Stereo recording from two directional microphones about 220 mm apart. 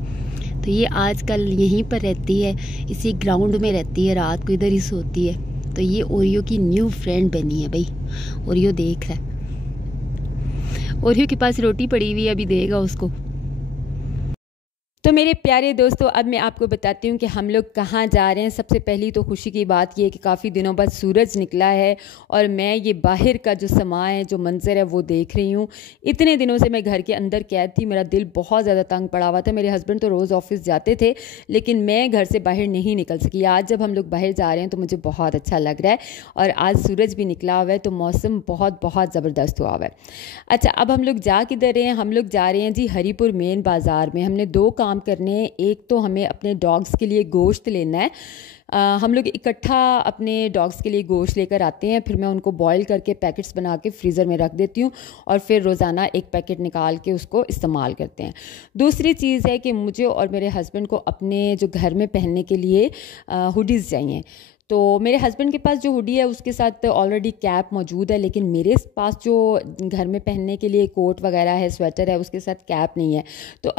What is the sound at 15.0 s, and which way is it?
Speech, 50° left (ahead or behind).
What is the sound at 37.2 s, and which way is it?
A woman's voice, 40° left (ahead or behind).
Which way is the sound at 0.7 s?
Centre (ahead or behind).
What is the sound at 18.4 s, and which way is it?
Speech, 45° left (ahead or behind).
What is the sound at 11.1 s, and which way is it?
Speech, 5° right (ahead or behind).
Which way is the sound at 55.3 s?
40° left (ahead or behind).